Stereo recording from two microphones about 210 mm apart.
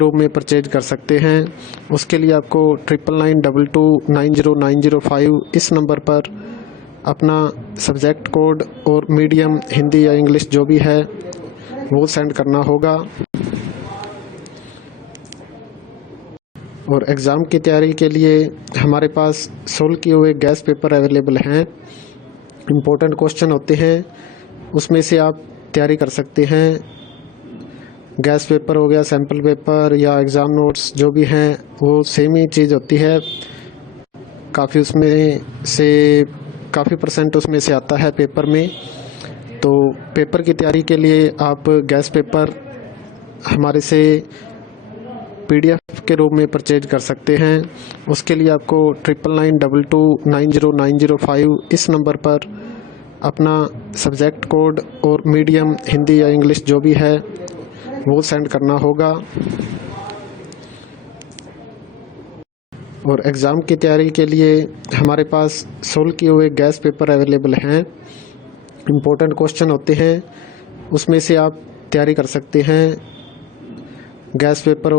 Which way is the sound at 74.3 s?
50° left (ahead or behind).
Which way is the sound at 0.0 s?
50° left (ahead or behind).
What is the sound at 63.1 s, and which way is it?
Speech, 50° left (ahead or behind).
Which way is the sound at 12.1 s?
50° left (ahead or behind).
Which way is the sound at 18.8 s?
50° left (ahead or behind).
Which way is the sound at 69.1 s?
45° left (ahead or behind).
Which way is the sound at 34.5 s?
50° left (ahead or behind).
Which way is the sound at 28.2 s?
50° left (ahead or behind).